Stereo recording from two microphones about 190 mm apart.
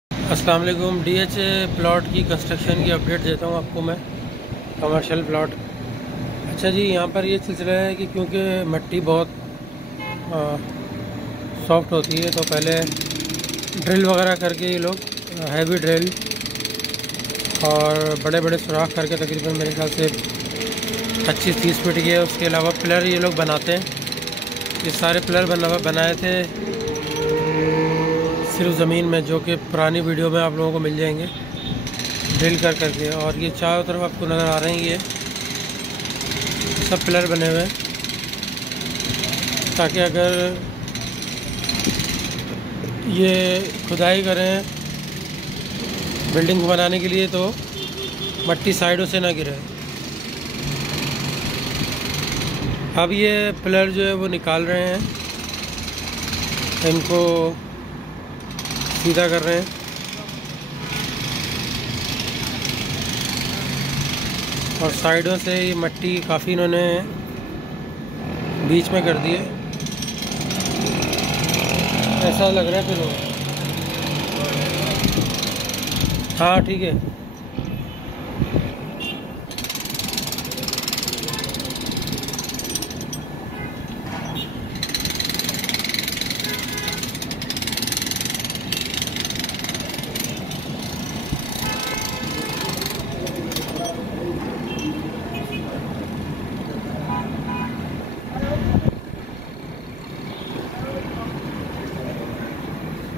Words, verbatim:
अस्सलाम वालेकुम। DH plot की कंस्ट्रक्शन की अपडेट देता हूँ आपको मैं, कमर्शियल प्लॉट। अच्छा जी, यहाँ पर ये सिलसिला है कि क्योंकि मिट्टी बहुत सॉफ्ट होती है तो पहले ड्रिल वगैरह करके ये लोग हैवी ड्रिल और बड़े बड़े सुराख करके तकरीबन मेरे ख्याल से पच्चीस तीस फीट के, उसके अलावा पिलर ये लोग बनाते हैं। ये सारे पिलर बना बनाए थे सिर्फ ज़मीन में, जो कि पुरानी वीडियो में आप लोगों को मिल जाएंगे ड्रिल कर करके। और ये चारों तरफ आपको नज़र आ रहे हैं, ये सब पिलर बने हुए हैं ताकि अगर ये खुदाई करें बिल्डिंग बनाने के लिए तो मट्टी साइडों से ना गिरे। अब ये पिलर जो है वो निकाल रहे हैं, इनको सीधा कर रहे हैं। और साइडों से ये मट्टी काफ़ी इन्होंने बीच में कर दी है, ऐसा लग रहा है फिर वो। हाँ ठीक है।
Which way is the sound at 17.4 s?
65° left (ahead or behind).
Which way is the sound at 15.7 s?
65° left (ahead or behind).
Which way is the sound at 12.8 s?
65° left (ahead or behind).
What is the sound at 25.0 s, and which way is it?
Speech, 5° right (ahead or behind).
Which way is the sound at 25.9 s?
5° left (ahead or behind).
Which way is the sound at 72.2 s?
20° left (ahead or behind).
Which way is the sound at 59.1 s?
Centre (ahead or behind).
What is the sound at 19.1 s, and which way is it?
Speech, 65° left (ahead or behind).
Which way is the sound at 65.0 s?
5° right (ahead or behind).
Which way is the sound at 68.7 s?
Centre (ahead or behind).